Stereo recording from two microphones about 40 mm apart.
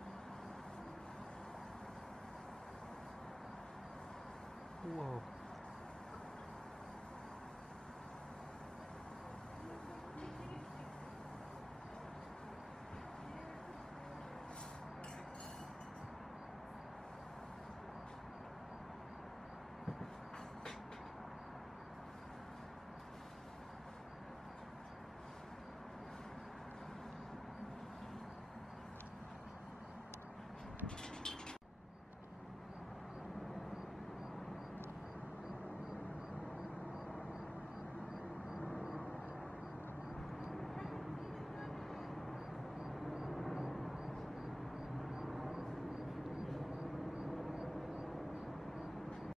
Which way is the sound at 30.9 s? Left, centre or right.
Centre.